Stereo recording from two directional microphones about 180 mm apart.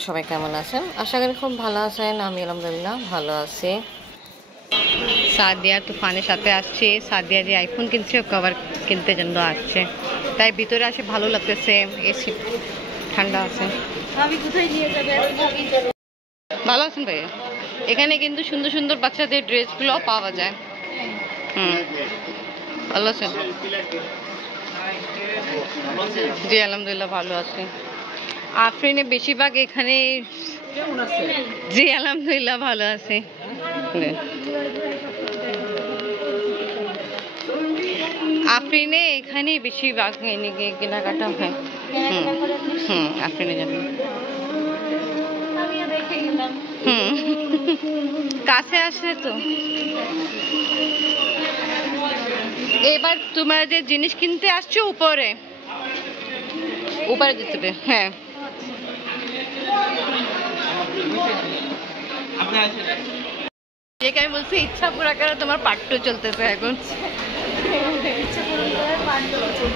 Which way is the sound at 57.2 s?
20° left (ahead or behind).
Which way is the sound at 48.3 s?
10° left (ahead or behind).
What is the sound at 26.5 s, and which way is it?
A woman's voice, centre (ahead or behind).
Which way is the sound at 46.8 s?
5° left (ahead or behind).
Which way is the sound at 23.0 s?
Centre (ahead or behind).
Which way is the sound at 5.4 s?
25° left (ahead or behind).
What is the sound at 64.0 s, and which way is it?
Speech, 5° left (ahead or behind).